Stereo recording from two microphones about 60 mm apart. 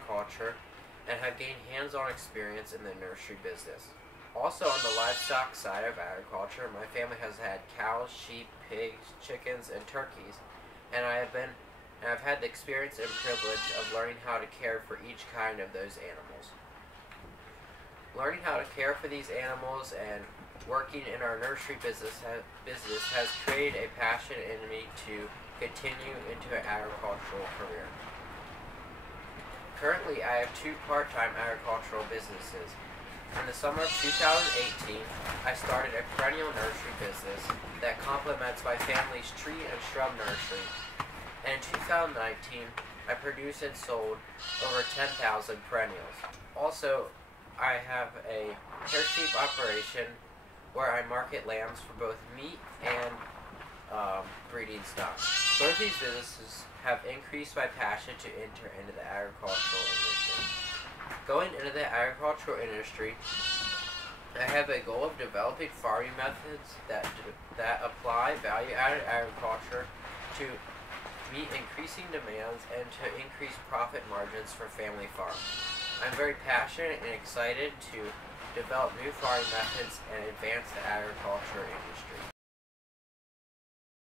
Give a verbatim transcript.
culture and have gained hands-on experience in the nursery business. Also, on the livestock side of agriculture, my family has had cows, sheep, pigs, chickens, and turkeys, and I have been and I've had the experience and privilege of learning how to care for each kind of those animals. Learning how to care for these animals and working in our nursery business has, business has created a passion in me to continue into an agricultural career. Currently, I have two part-time agricultural businesses. In the summer of two thousand eighteen, I started a perennial nursery business that complements my family's tree and shrub nursery. And in two thousand nineteen, I produced and sold over ten thousand perennials. Also, I have a hair sheep operation where I market lambs for both meat and um, breeding stock. Both these businesses have increased my passion to enter into the agricultural industry. Going into the agricultural industry, I have a goal of developing farming methods that do, that apply value-added agriculture to meet increasing demands and to increase profit margins for family farms. I'm very passionate and excited to develop new farming methods and advance the agriculture industry.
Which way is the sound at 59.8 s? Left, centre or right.
Left.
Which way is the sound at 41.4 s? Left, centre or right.
Centre.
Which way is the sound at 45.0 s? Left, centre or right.
Centre.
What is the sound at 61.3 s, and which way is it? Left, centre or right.
Speech, centre.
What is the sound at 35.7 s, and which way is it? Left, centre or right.
Speech, centre.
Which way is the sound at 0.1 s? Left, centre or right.
Centre.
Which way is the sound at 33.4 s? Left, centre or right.
Centre.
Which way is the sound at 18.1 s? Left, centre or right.
Centre.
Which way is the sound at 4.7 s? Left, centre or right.
Centre.